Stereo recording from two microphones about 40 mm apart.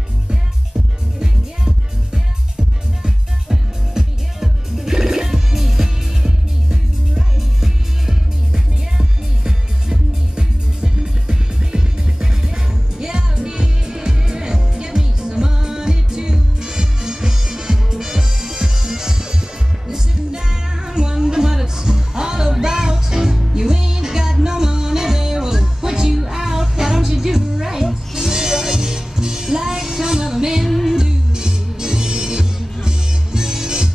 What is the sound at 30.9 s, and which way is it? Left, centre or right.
Music, centre.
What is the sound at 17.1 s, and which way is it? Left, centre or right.
Music, centre.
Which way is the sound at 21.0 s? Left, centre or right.
Centre.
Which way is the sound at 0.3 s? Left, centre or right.
Centre.